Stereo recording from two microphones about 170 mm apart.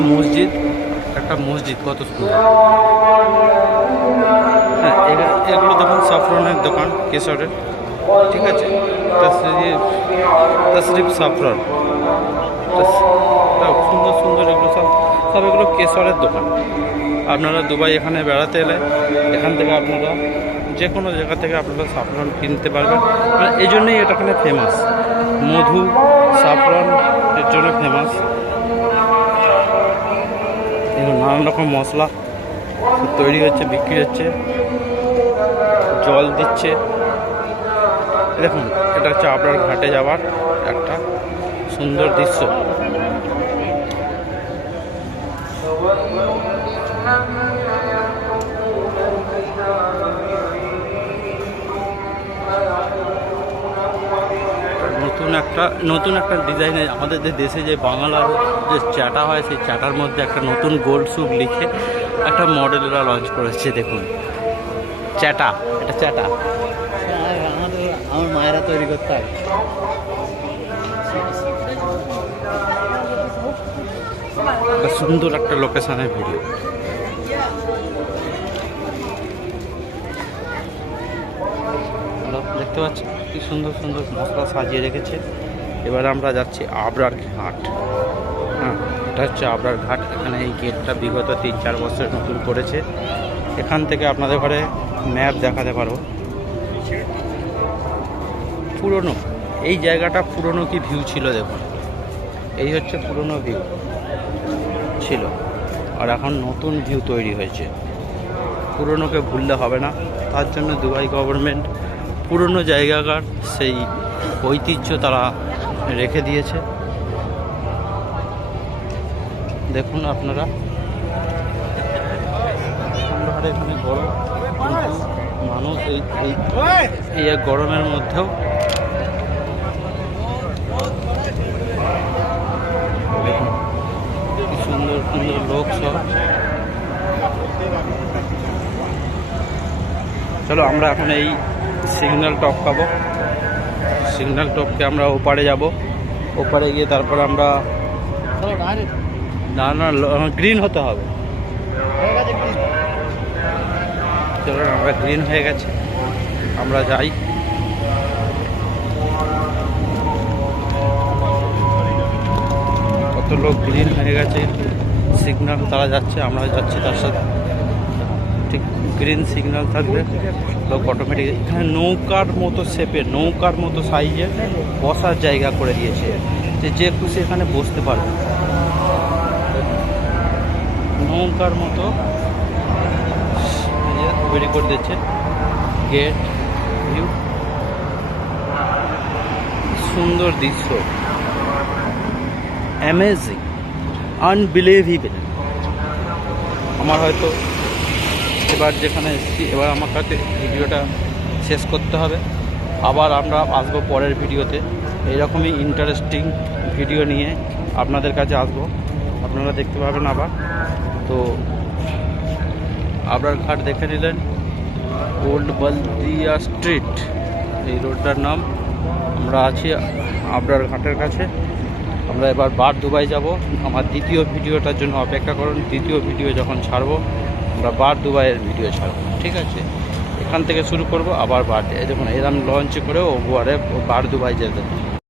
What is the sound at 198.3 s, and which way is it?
Speech, 60° left (ahead or behind).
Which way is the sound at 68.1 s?
40° right (ahead or behind).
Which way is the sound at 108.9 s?
10° left (ahead or behind).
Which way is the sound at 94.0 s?
20° left (ahead or behind).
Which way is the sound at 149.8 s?
15° left (ahead or behind).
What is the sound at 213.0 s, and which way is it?
Speech, centre (ahead or behind).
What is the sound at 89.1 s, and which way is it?
A man's voice, 5° left (ahead or behind).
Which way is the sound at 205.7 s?
5° left (ahead or behind).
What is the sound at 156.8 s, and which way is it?
Speech, 5° left (ahead or behind).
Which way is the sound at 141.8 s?
15° left (ahead or behind).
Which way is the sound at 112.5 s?
5° left (ahead or behind).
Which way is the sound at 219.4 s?
5° left (ahead or behind).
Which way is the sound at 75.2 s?
Centre (ahead or behind).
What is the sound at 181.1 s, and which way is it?
Speech, 10° right (ahead or behind).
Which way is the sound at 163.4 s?
10° left (ahead or behind).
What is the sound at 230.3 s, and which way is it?
Speech, 5° left (ahead or behind).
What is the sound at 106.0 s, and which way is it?
Speech, 10° left (ahead or behind).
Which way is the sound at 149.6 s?
5° left (ahead or behind).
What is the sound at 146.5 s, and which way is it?
Speech, 25° left (ahead or behind).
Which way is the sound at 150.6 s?
10° right (ahead or behind).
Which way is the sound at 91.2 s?
15° left (ahead or behind).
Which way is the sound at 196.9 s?
10° left (ahead or behind).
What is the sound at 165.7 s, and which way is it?
Speech, 5° left (ahead or behind).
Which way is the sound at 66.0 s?
20° right (ahead or behind).